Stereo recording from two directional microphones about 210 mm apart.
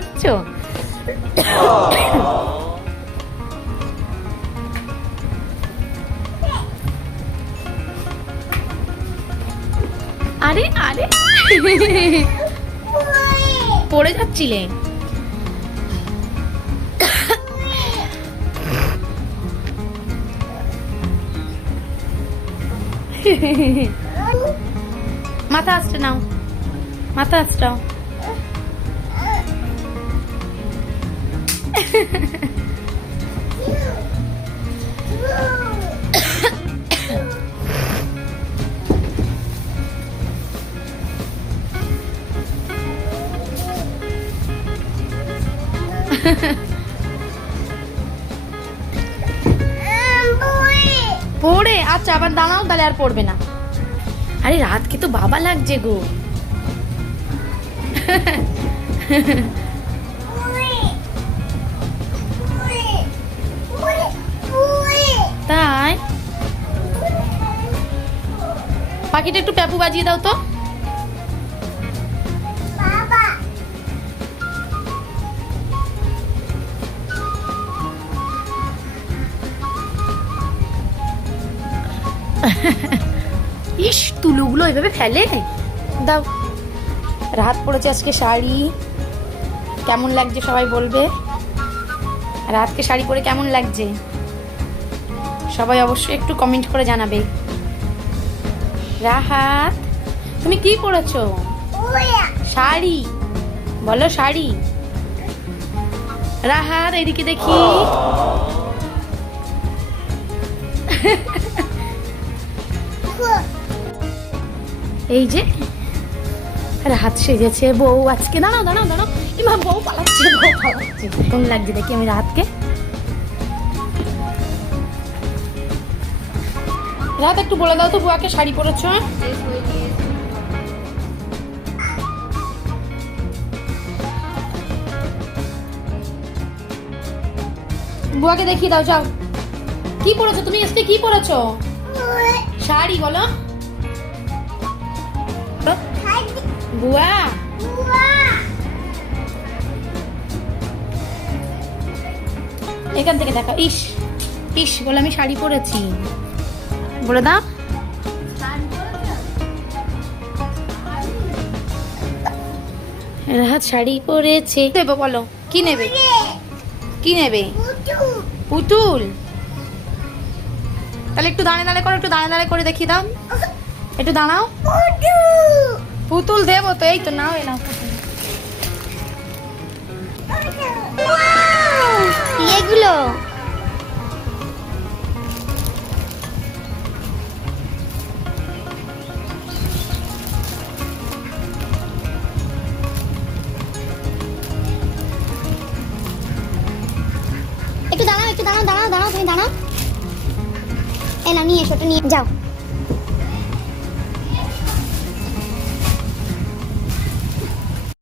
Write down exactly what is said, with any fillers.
그쵸? আরে আরে পড়ে যাচ্ছিলে মাথা আস্তে নাও মাথা আস্তাও পড়ে আচ্ছা আবার দাঁড়াও তাহলে আর পড়বে না আরে রাতকে তো বাবা লাগছে গো তাই পাখিটা একটু প্যাপু বাজিয়ে দাও তো ইস তুলোগুলো এভাবে ফেলে দাও রাত পড়েছে আজকে শাড়ি কেমন লাগছে সবাই বলবে রাতকে শাড়ি পরে কেমন লাগছে সবাই অবশ্যই একটু কমেন্ট করে জানাবে রাহাত তুমি কি পরেছো শাড়ি বলো শাড়ি রাহাত এদিকে দেখি এই যে রাহাত সেজেছে বউ আজকে দাঁড়াও দাঁড়াও দাঁড়াও ইমা বউ পালাচ্ছে বউ পালাচ্ছে কেমন লাগছে দেখি আমি রাহাতকে রাহাত একটু বলে দাও তো বুয়াকে শাড়ি পরেছো বুয়াকে দেখিয়ে দাও যাও কি পরেছো তুমি আজকে কি পরেছো শাড়ি বলো বুয়া এখান থেকে দেখো ইস ইস বলে আমি শাড়ি পরেছি বলে দাও রাহাত শাড়ি পরেছে দেবো বলো কি নেবে কি নেবে পুতুল তাহলে একটু দাঁড়ে দাঁড়ে করো একটু দাঁড়ে দাঁড়ে করে দেখিয়ে দাও একটু দাঁড়াও পুতুল দেবো তো এই তো নাও এনাও এগুলো একটু দাঁড়াও একটু দাঁড়াও দাঁড়াও দাঁড়াও তুমি দাঁড়াও এই নাও নিয়ে এসো তো নিয়ে যাও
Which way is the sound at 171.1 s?
10° left (ahead or behind).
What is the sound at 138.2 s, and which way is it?
A woman's voice, 15° left (ahead or behind).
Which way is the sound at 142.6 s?
25° left (ahead or behind).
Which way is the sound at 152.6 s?
Centre (ahead or behind).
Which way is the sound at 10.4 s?
Centre (ahead or behind).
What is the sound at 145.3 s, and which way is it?
Music, centre (ahead or behind).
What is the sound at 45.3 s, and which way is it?
Music, centre (ahead or behind).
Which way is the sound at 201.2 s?
20° left (ahead or behind).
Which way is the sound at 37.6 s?
Centre (ahead or behind).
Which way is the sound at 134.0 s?
Centre (ahead or behind).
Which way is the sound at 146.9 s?
30° left (ahead or behind).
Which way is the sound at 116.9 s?
Centre (ahead or behind).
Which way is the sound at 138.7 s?
15° left (ahead or behind).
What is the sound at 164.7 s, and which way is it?
Speech, 5° left (ahead or behind).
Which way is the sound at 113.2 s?
15° left (ahead or behind).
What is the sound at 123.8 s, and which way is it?
Music, centre (ahead or behind).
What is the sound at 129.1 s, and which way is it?
Speech, centre (ahead or behind).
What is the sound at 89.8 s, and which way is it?
A woman's voice, 20° left (ahead or behind).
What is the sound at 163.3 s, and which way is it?
A woman's voice, 35° left (ahead or behind).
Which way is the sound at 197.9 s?
20° left (ahead or behind).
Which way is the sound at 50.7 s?
5° left (ahead or behind).